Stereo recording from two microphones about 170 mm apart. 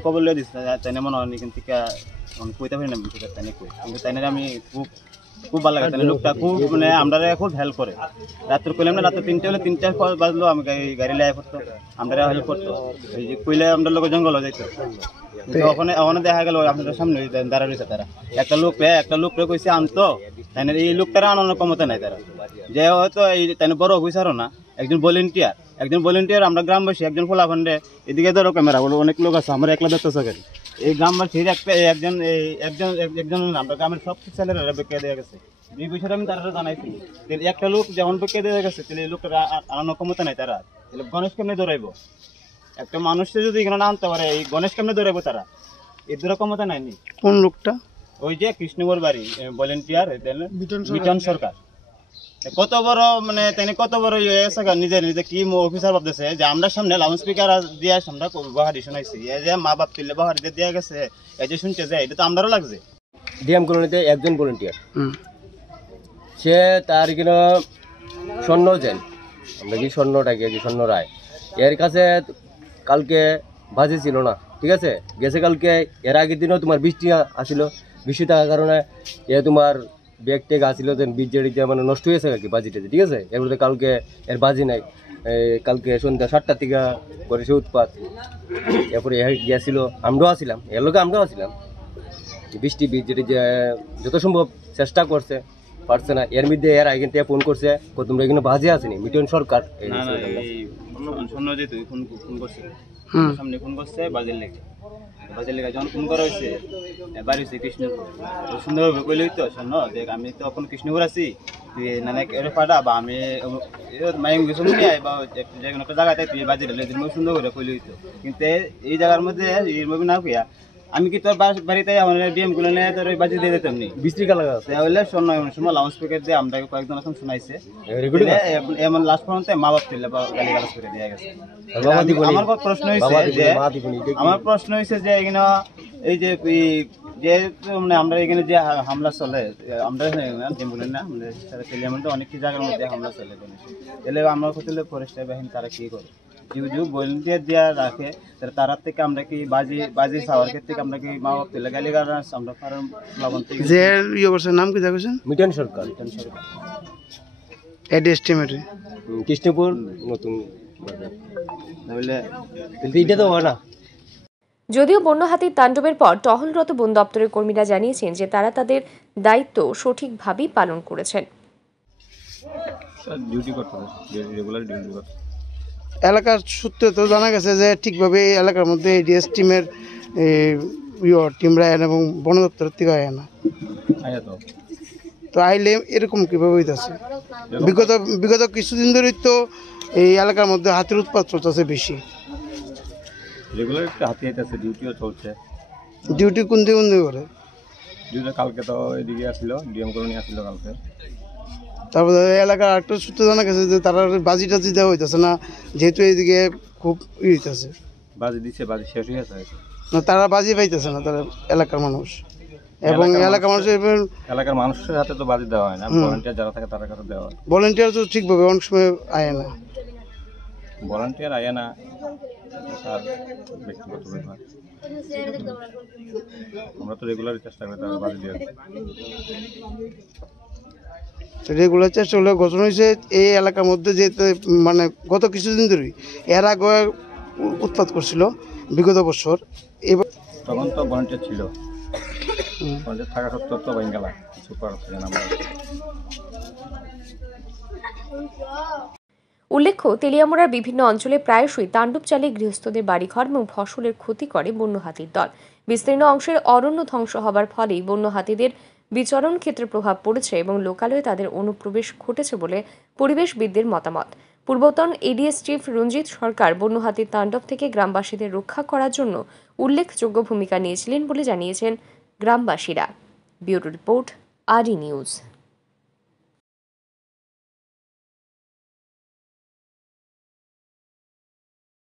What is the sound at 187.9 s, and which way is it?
A man's voice, centre (ahead or behind).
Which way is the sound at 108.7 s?
35° right (ahead or behind).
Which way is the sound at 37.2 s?
15° right (ahead or behind).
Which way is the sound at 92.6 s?
30° right (ahead or behind).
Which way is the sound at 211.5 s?
5° left (ahead or behind).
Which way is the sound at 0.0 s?
10° right (ahead or behind).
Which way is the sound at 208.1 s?
10° right (ahead or behind).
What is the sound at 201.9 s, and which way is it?
A man's voice, 5° right (ahead or behind).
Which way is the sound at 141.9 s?
25° right (ahead or behind).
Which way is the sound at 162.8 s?
20° left (ahead or behind).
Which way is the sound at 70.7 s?
25° right (ahead or behind).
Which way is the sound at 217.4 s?
Centre (ahead or behind).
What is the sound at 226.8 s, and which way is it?
Speech, 10° right (ahead or behind).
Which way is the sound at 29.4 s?
20° right (ahead or behind).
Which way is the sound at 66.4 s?
30° right (ahead or behind).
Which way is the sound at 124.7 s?
25° right (ahead or behind).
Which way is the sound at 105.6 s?
35° right (ahead or behind).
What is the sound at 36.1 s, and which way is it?
A man's voice, centre (ahead or behind).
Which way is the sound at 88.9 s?
25° right (ahead or behind).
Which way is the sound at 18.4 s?
Centre (ahead or behind).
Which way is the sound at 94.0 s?
30° right (ahead or behind).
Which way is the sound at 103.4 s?
40° right (ahead or behind).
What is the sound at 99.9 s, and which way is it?
Speech, 55° right (ahead or behind).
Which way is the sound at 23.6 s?
10° right (ahead or behind).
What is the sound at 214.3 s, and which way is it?
Speech, 10° right (ahead or behind).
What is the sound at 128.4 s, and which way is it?
A man's voice, 25° right (ahead or behind).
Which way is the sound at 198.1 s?
10° right (ahead or behind).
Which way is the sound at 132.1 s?
30° right (ahead or behind).